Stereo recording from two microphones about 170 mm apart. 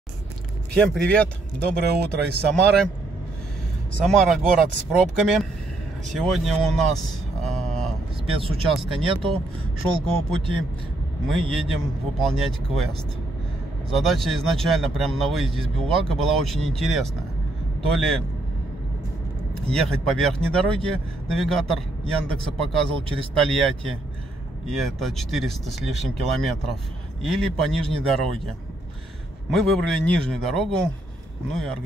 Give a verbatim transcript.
Всем привет, доброе утро из Самары. Самара город с пробками. Сегодня у нас э, спецучастка нету, шелкового пути. Мы едем выполнять квест. Задача изначально прямо на выезде из Белугака была очень интересная. То ли ехать по верхней дороге, навигатор Яндекса показывал через Тольятти, и это четыреста с лишним километров, или по нижней дороге. Мы выбрали нижнюю дорогу, ну и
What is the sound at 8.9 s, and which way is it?
Speech, 30° right (ahead or behind).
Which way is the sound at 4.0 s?
Centre (ahead or behind).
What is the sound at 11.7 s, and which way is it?
A man's voice, centre (ahead or behind).